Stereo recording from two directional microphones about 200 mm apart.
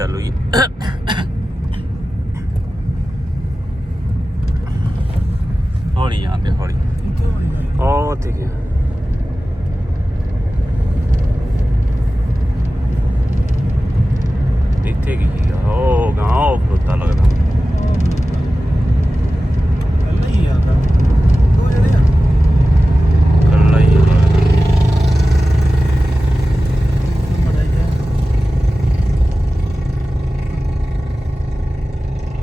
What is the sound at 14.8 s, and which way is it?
Vehicle, 5° right (ahead or behind).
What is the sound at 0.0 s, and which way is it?
Vehicle, 15° right (ahead or behind).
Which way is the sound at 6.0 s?
25° right (ahead or behind).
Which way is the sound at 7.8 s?
10° right (ahead or behind).